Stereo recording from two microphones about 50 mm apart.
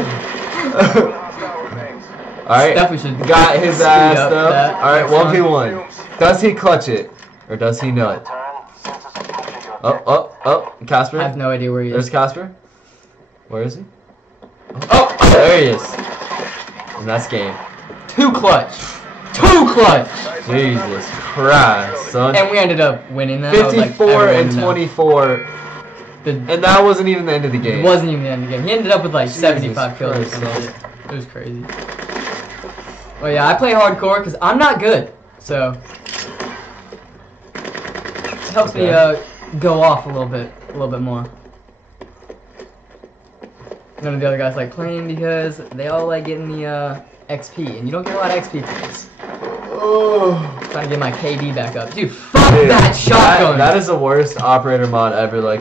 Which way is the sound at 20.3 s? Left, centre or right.
Right.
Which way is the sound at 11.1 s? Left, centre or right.
Left.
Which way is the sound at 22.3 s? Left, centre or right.
Left.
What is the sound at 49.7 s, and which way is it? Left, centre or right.
Speech, centre.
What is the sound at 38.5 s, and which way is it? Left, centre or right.
Speech, left.